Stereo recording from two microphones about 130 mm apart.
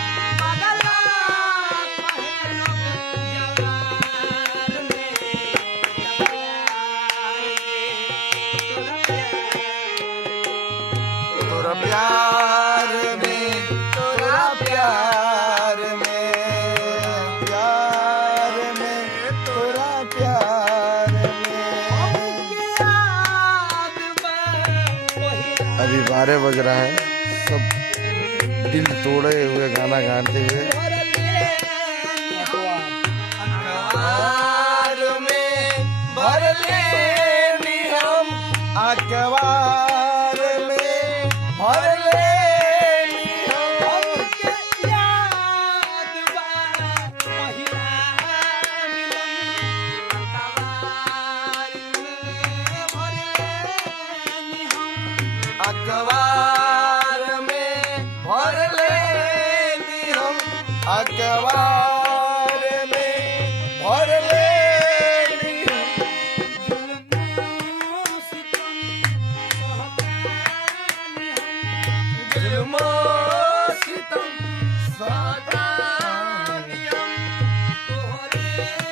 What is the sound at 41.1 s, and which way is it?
Music, centre (ahead or behind).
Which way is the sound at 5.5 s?
60° left (ahead or behind).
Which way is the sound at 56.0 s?
5° left (ahead or behind).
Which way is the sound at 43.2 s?
45° left (ahead or behind).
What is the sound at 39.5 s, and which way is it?
Carnatic music, 20° right (ahead or behind).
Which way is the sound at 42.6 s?
10° left (ahead or behind).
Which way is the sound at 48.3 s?
10° left (ahead or behind).